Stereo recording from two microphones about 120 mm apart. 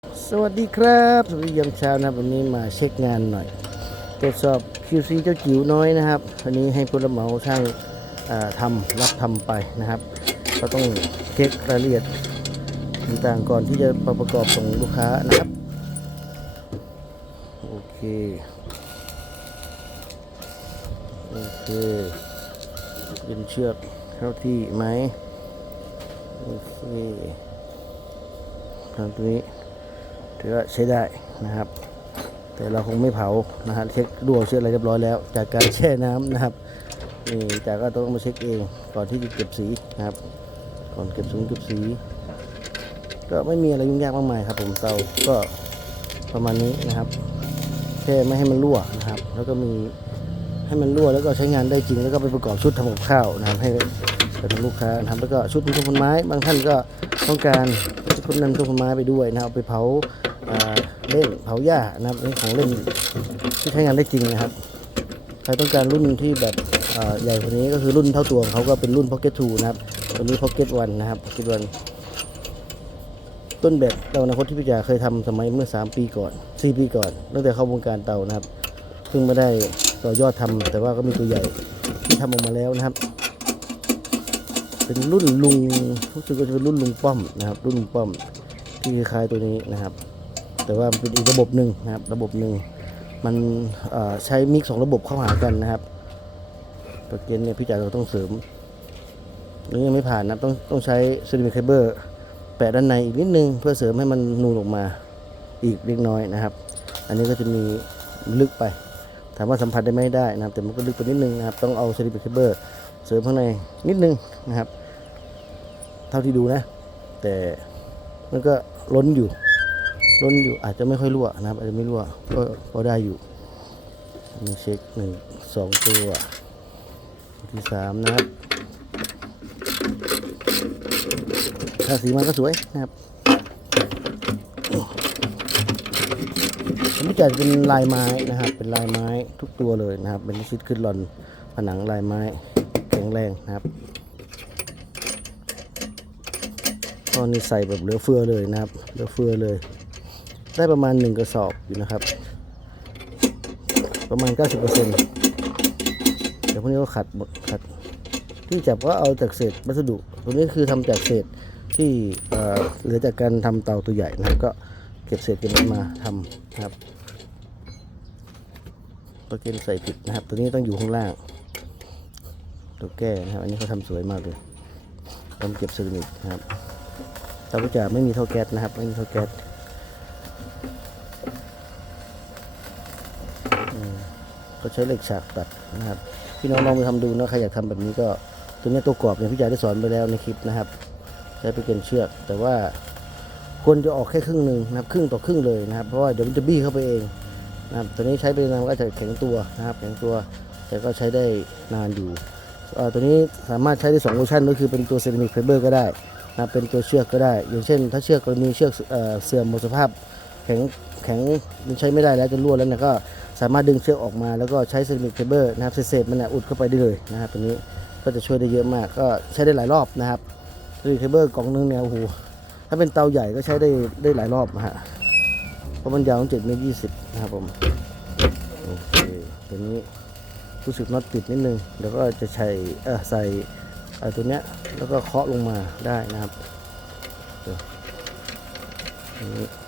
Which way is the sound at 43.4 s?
40° right (ahead or behind).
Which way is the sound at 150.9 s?
25° right (ahead or behind).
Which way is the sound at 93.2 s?
40° right (ahead or behind).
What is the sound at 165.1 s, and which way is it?
Speech, 25° right (ahead or behind).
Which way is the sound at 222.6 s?
30° right (ahead or behind).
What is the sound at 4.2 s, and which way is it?
Speech, 25° right (ahead or behind).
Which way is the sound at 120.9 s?
40° right (ahead or behind).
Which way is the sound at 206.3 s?
35° right (ahead or behind).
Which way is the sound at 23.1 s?
40° right (ahead or behind).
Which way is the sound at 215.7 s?
30° right (ahead or behind).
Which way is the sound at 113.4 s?
20° right (ahead or behind).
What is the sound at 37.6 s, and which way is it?
Speech, 30° right (ahead or behind).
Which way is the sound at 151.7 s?
35° right (ahead or behind).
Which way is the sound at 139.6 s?
25° right (ahead or behind).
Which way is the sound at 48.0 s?
25° right (ahead or behind).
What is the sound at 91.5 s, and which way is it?
Speech, 45° right (ahead or behind).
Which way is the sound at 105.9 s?
40° right (ahead or behind).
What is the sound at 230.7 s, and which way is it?
Speech, 20° right (ahead or behind).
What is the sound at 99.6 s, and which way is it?
A man's voice, 45° right (ahead or behind).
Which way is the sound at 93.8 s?
30° right (ahead or behind).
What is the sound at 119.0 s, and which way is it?
Speech, 40° right (ahead or behind).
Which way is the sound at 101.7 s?
25° right (ahead or behind).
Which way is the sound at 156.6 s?
25° right (ahead or behind).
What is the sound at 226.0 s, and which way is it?
Speech, 30° right (ahead or behind).